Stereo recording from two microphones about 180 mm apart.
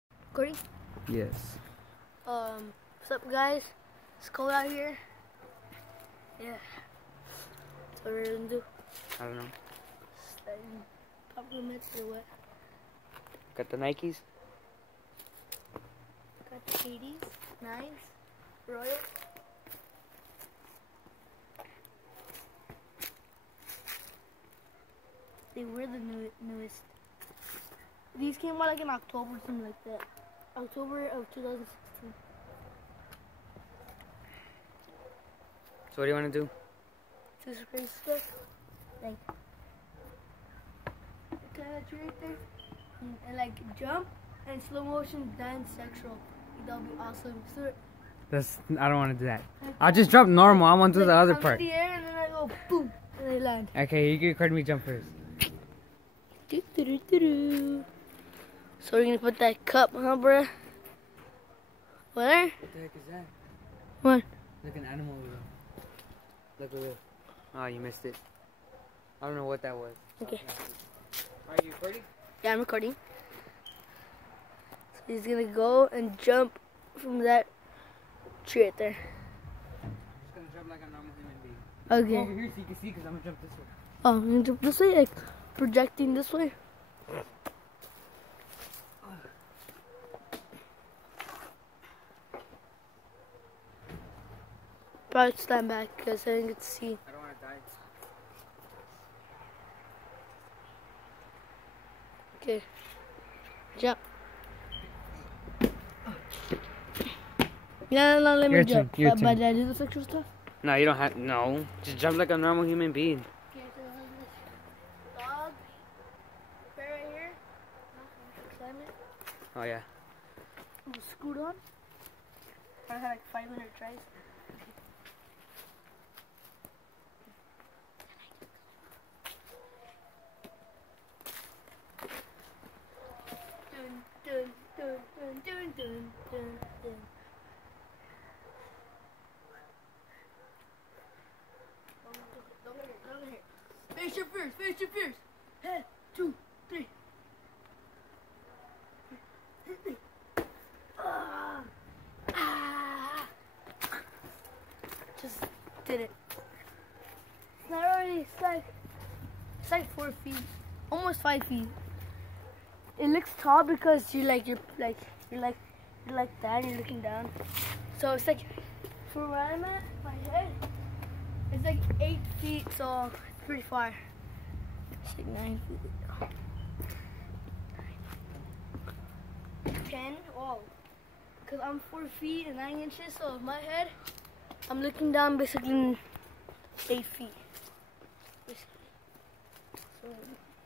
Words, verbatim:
Recording? Yes. Um, what's up, guys? It's cold out here. Yeah. What are we gonna do? I don't know. Sliding compliments or what? Got the Nikes. Got the eighties, nines, Royal. They were the new, newest. These came out like in October, something like that. October of two thousand sixteen. So what do you want to do? Two crazy stuff. Like, kind of right there, and, and like jump and slow motion dance sexual. That'll be awesome. So, That's I don't want to do that. Like, I'll just drop normal. I want to do the other part. In the air and then I go boom and I land. Okay, you can record me jump first. Do, do, do, do, do. So we're gonna put that cup, huh, bruh? Where? What the heck is that? What? Like an animal wheel. Look at it. Oh, you missed it. I don't know what that was. Okay. Are you recording? Yeah, I'm recording. So he's gonna go and jump from that tree right there. I'm just gonna jump like a normal human being. Okay. Go over here so you can see, because I'm gonna jump this way. Oh, I'm gonna jump this way? Like projecting this way? Probably stand back because I didn't get to see. I don't want to die. Okay. Jump. No, no, no, let me jump. But, but did I do the sexual stuff? No, you don't have. No. Just jump like a normal human being. Okay, so this dog. Bear right here. Climb it. Oh, yeah. I'm gonna scoot on. I had like five hundred tries. Dun, dun, dun, dun, dun, dun, dun. Don't, don't get hit, don't get hit. Face your fears, face your fears. Head, two, three. Ah, ah. Just did it. It's not already, it's like, it's like four feet, almost five feet. It looks tall because you're like you're like you're like you're like that and you're looking down. So it's like for where I'm at, my head, it's like eight feet, so it's pretty far. It's like nine feet. Ten. Oh, because I'm four feet and nine inches, so my head, I'm looking down basically eight feet. Basically. So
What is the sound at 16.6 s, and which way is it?
Speech, 25° left (ahead or behind).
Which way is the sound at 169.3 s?
25° left (ahead or behind).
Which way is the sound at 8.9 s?
Centre (ahead or behind).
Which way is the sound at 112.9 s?
5° left (ahead or behind).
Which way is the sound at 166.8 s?
5° right (ahead or behind).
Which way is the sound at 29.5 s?
10° left (ahead or behind).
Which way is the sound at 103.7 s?
Centre (ahead or behind).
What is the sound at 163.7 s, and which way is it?
Speech, 15° left (ahead or behind).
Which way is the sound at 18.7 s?
10° left (ahead or behind).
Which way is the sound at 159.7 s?
Centre (ahead or behind).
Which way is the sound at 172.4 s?
Centre (ahead or behind).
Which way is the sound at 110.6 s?
5° right (ahead or behind).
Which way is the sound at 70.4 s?
5° right (ahead or behind).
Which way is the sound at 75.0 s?
10° left (ahead or behind).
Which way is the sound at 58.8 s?
5° right (ahead or behind).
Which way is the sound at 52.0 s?
10° left (ahead or behind).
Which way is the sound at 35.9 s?
5° left (ahead or behind).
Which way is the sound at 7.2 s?
10° left (ahead or behind).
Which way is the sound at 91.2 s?
Centre (ahead or behind).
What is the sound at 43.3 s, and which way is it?
A woman's voice, 5° right (ahead or behind).